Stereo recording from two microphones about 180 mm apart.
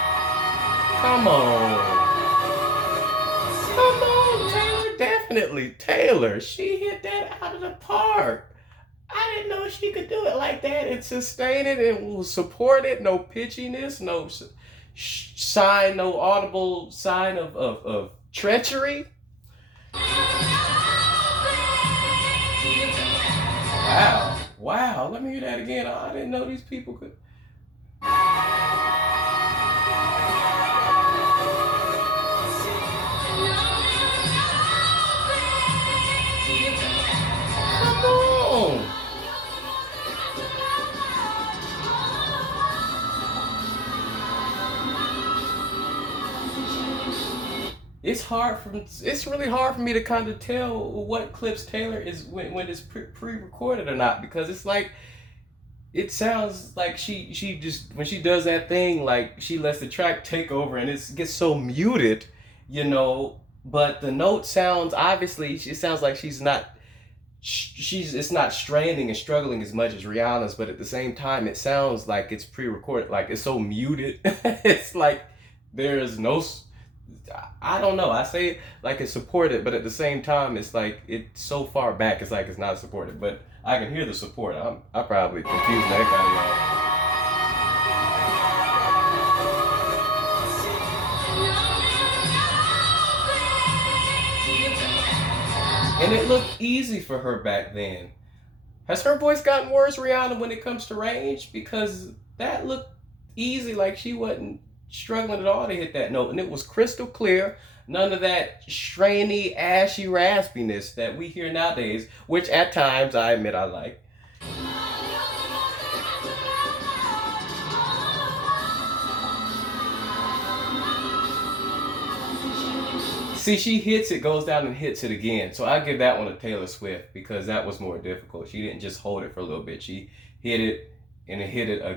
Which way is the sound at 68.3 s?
Centre (ahead or behind).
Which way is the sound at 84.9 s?
10° right (ahead or behind).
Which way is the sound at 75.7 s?
Centre (ahead or behind).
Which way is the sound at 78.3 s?
Centre (ahead or behind).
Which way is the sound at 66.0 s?
5° right (ahead or behind).